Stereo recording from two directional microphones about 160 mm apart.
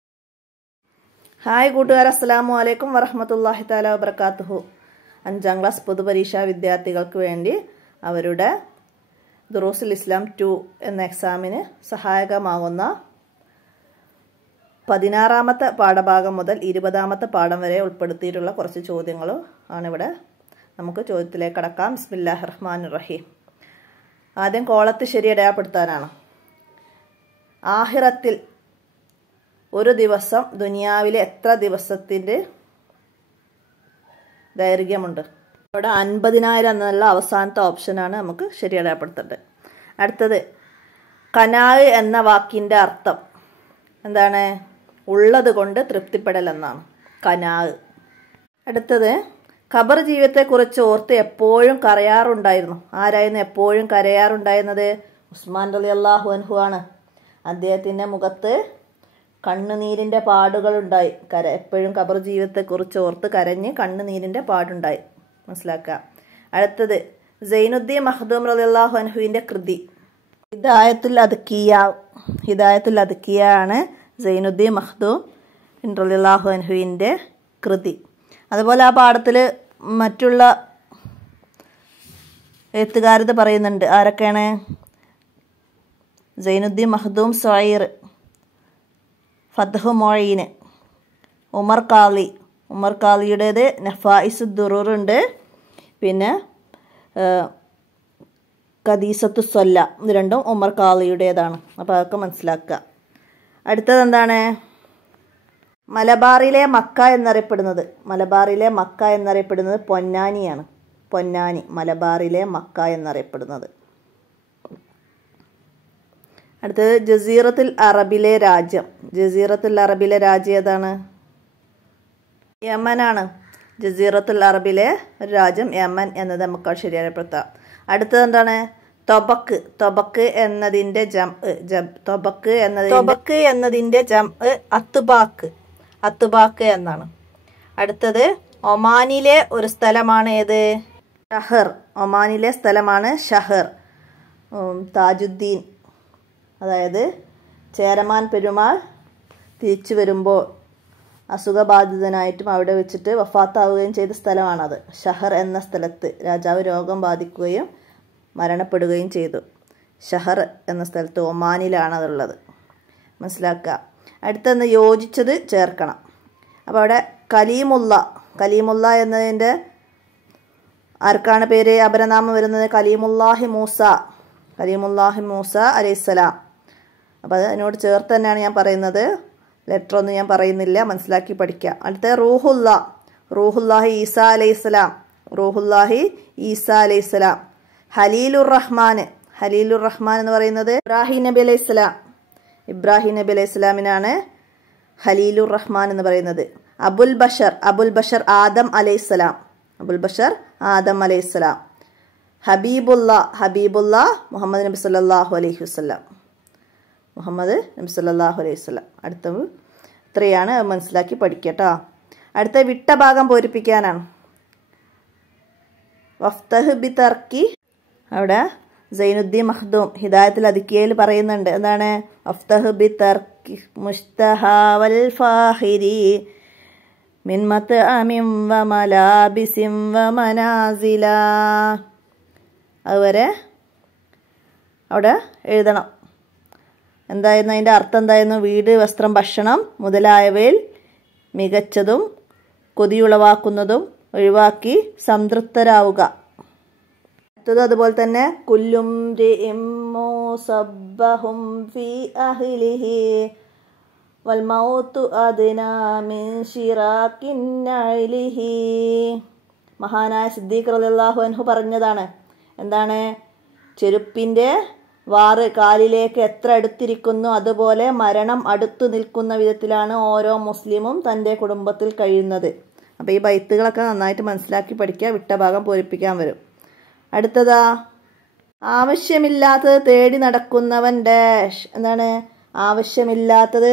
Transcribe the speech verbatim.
Hi കൂട്ടുകാർ, അസ്സലാമു അലൈക്കും വറഹ്മത്തുള്ളാഹി തആല വബറകാതുഹു. അഞ്ചാം ക്ലാസ് പൊതുപരീക്ഷാ വിദ്യാർത്ഥികൾക്ക് വേണ്ടി അവരുടെ ദുറൂസുൽ ഇസ്ലാം ടു എന്ന എക്സാമിന് സഹായകമാകുന്ന പതിനാറാമത്തെ പാഠഭാഗം മുതൽ ഇരുപതാമത്തെ പാഠം വരെ ഉൾപ്പെടുത്തിയിട്ടുള്ള കുറച്ച് ചോദ്യങ്ങളും ആണിവിടെ. നമുക്ക് ചോദ്യത്തിലേക്ക് കടക്കാം. ബിസ്മില്ലാഹിർ റഹ്മാനിർ റഹീം. ആദ്യം കോളത്ത് ശരി അടയാളപ്പെടുത്താനാണ്. ആഖിറത്തിൽ ഒരു ദിവസം ദുനിയാവിലെ എത്ര ദിവസത്തിൻ്റെ ദൈർഘ്യമുണ്ട്? ഇവിടെ അൻപതിനായിരം എന്നുള്ള അവസാനത്തെ ഓപ്ഷനാണ് നമുക്ക് ശരി അടയാളപ്പെടുത്തേണ്ടത്. അടുത്തത്, ഖനാഅ് എന്ന വാക്കിൻ്റെ അർത്ഥം എന്താണ്? ഉള്ളത് കൊണ്ട് തൃപ്തിപ്പെടൽ എന്നാണ് ഖനാഅ്. അടുത്തത്, ഖബർ ജീവിതത്തെക്കുറിച്ച് ഓർത്ത് എപ്പോഴും കരയാറുണ്ടായിരുന്നു. ആരായിരുന്നു എപ്പോഴും കരയാറുണ്ടായിരുന്നത്? ഉസ്മാൻ റളിയല്ലാഹു അൻഹു ആണ്. അദ്ദേഹത്തിൻ്റെ മുഖത്ത് കണ്ണുനീരിൻ്റെ പാടുകളുണ്ടായി. കര എപ്പോഴും ഖബർ ജീവിതത്തെക്കുറിച്ച് ഓർത്ത് കരഞ്ഞ് കണ്ണുനീരിൻ്റെ പാടുണ്ടായി. മനസ്സിലാക്കുക. അടുത്തത്, സൈനുദ്ദീൻ മഖ്ദൂം റളിയല്ലാഹു അൻഹുവിൻ്റെ കൃതി. ഹിദായത്തുൽ അദ്കിയ. ഹിദായത്തുൽ അദ്കിയ ആണ് സൈനുദ്ദീൻ മഖ്ദൂം റളിയല്ലാഹു അൻഹുവിൻ്റെ കൃതി. അതുപോലെ ആ പാഠത്തിൽ മറ്റുള്ള എഴുത്തുകാരത് പറയുന്നുണ്ട്. ആരൊക്കെയാണ്? സൈനുദ്ദീൻ മഖ്ദൂം സഈർ, ഫത്ഹു മൊയ്ന്, ഉമർ ഖാലി. ഉമർ ഖാലിയുടേത് നഫായിസ് ദുറൂർ ഉണ്ട്. പിന്നെ ഖദീസത്തു സ്വല്ല, ഇത് രണ്ടും ഉമർ ഖാലിയുടേതാണ്. അപ്പോൾ അതൊക്കെ മനസ്സിലാക്കുക. അടുത്തത് എന്താണ്? മലബാറിലെ മക്ക എന്നറിയപ്പെടുന്നത്. മലബാറിലെ മക്ക എന്നറിയപ്പെടുന്നത് പൊന്നാനിയാണ്. പൊന്നാനി മലബാറിലെ മക്ക എന്നറിയപ്പെടുന്നത്. അടുത്തത്, ജസീറത്തുൽ അറബിലെ രാജ്യം. ജസീറത്തുൽ അറബിലെ രാജ്യം ഏതാണ്? യമനാണ്. ജസീറത്തുൽ അറബിലെ രാജ്യം യമൻ എന്നത് നമുക്ക് ശരിയായപ്പെടുത്താം. അടുത്തത് എന്താണ്? തൊബക്ക്. തൊബക്ക് എന്നതിൻ്റെ ജം തൊബക്ക് എന്നത് തൊബക്ക് എന്നതിൻ്റെ ജം അത്തുബാക്ക്. അത്തുബാക്ക് എന്നാണ്. അടുത്തത്, ഒമാനിലെ ഒരു സ്ഥലമാണ് ഏത്? ഷഹർ. ഒമാനിലെ സ്ഥലമാണ് ഷഹർ. താജുദ്ദീൻ, അതായത് ചേരമാൻ പെരുമാൾ തിരിച്ചു വരുമ്പോൾ അസുഖബാധിതനായിട്ടും അവിടെ വെച്ചിട്ട് വഫാത്താവുകയും ചെയ്ത സ്ഥലമാണത്. ഷഹർ എന്ന സ്ഥലത്ത് രാജാവ് രോഗം ബാധിക്കുകയും മരണപ്പെടുകയും ചെയ്തു. ഷഹർ എന്ന സ്ഥലത്ത് ഒമാനിലാണ് അതുള്ളത്. മനസ്സിലാക്കുക. അടുത്തൊന്ന് യോജിച്ചത് ചേർക്കണം. അപ്പോൾ അവിടെ കലീമുള്ള. കലീമുള്ള എന്നതിൻ്റെ ആർക്കാണ് പേര് അപരനാമം വരുന്നത്? കലീമുല്ലാഹി മൂസ. കലീമുല്ലാഹി മൂസ അലൈഹിസ്സലാം. അപ്പോൾ അത് അതിനോട് ചേർത്ത് തന്നെയാണ് ഞാൻ പറയുന്നത്. ലെറ്റർ ഒന്നും ഞാൻ പറയുന്നില്ല, മനസ്സിലാക്കി പഠിക്കുക. അടുത്ത റൂഹുല്ല. റൂഹുല്ലാഹി ഈസ അലൈഹിസ്സലാം. റൂഹുല്ലാഹി ഈസ അലൈഹിസ്സലാം. ഹലീലുർ റഹ്മാൻ. ഹലീലുർ റഹ്മാൻ എന്ന് പറയുന്നത് ഇബ്രാഹിം നബി അലൈഹിസ്സലാം. ഇബ്രാഹിം നബി അലൈഹി സ്വലാമിനാണ് ഖലീലുർ റഹ്മാൻ എന്ന് പറയുന്നത്. അബുൽ ബഷർ. അബുൽ ബഷർ ആദം അലൈഹിസ്സലാം. അബുൽ ബഷർ ആദം അലൈഹിസ്സലാം. ഹബീബുല്ല. ഹബീബുല്ല മുഹമ്മദ് നബി സല്ലല്ലാഹു അലൈഹി വസല്ലം. മുഹമ്മദ് നബി സല്ലല്ലാഹു അലൈഹി വസല്ലം. അടുത്തത് ഇത്രയാണ്, മനസ്സിലാക്കി പഠിക്കട്ടോ. അടുത്ത, വിട്ട ഭാഗം പൂരിപ്പിക്കാനാണ്. വഫ്തഹ് ബി തർക്കി. അവിടെ സൈനുദ്ദീൻ മഖ്ദൂം ഹിദായത്തുൽ അദ്കിയയിൽ പറയുന്നുണ്ട്. എന്താണ്? വഫ്തഹ് ബി തർക്കി മുസ്തഹാവൽ ഫാഹിരി മിൻ മത്അമിൻ വ മലാബിസിൻ വ മനാസില. അതുവരെ അവിടെ എഴുതണം. എന്തായിരുന്നു അതിൻ്റെ അർത്ഥം? എന്തായിരുന്നു? വീട്, വസ്ത്രം, ഭക്ഷണം മുതലായവയിൽ മികച്ചതും കൊതിയുളവാക്കുന്നതും ഒഴിവാക്കി സംതൃപ്തരാവുക. അടുത്തത് അതുപോലെ തന്നെ, കുല്ലും സബ്ബഹും ഫി അഹ്ലിഹി വൽ മൗതു അദ്നാ മിൻ ശിറാകിൻ നഅലിഹി. മഹാനായ സിദ്ദീഖ് റളിയല്ലാഹു അൻഹു പറഞ്ഞതാണ്. എന്താണ്? ചെരുപ്പിൻ്റെ വാറ് കാലിലേക്ക് എത്ര അടുത്തിരിക്കുന്നു അതുപോലെ മരണം അടുത്തു നിൽക്കുന്ന വിധത്തിലാണ് ഓരോ മുസ്ലിമും തൻ്റെ കുടുംബത്തിൽ കഴിയുന്നത്. അപ്പോൾ ഈ ബൈത്തുകളൊക്കെ നന്നായിട്ട് മനസ്സിലാക്കി പഠിക്കുക. വിട്ട ഭാഗം പൂരിപ്പിക്കാൻ വരും. അടുത്തതാ, ആവശ്യമില്ലാത്തത് തേടി നടക്കുന്നവൻ ഡാഷ്. എന്താണ്? ആവശ്യമില്ലാത്തത്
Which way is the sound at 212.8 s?
20° right (ahead or behind).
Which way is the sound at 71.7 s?
15° right (ahead or behind).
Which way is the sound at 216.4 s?
25° right (ahead or behind).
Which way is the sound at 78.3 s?
15° left (ahead or behind).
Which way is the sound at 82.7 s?
20° left (ahead or behind).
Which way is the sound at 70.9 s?
20° right (ahead or behind).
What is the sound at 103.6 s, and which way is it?
A woman's voice, 15° right (ahead or behind).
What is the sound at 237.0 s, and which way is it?
Speech, 10° right (ahead or behind).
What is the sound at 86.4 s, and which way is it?
A woman's voice, 15° left (ahead or behind).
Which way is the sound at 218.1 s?
5° right (ahead or behind).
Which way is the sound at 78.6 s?
10° right (ahead or behind).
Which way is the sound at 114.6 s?
15° right (ahead or behind).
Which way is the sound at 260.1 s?
35° right (ahead or behind).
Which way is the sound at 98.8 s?
5° left (ahead or behind).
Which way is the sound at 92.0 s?
Centre (ahead or behind).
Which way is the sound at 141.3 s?
15° right (ahead or behind).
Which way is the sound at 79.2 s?
15° left (ahead or behind).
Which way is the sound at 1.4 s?
25° right (ahead or behind).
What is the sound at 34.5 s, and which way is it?
Speech, 20° right (ahead or behind).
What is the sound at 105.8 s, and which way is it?
A woman's voice, 20° right (ahead or behind).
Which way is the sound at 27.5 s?
20° right (ahead or behind).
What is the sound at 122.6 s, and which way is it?
A woman's voice, 15° right (ahead or behind).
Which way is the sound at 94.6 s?
Centre (ahead or behind).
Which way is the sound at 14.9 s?
20° right (ahead or behind).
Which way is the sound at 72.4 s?
20° right (ahead or behind).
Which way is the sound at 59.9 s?
20° right (ahead or behind).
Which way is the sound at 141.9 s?
15° right (ahead or behind).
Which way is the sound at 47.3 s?
20° right (ahead or behind).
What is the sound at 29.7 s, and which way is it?
Speech, 20° right (ahead or behind).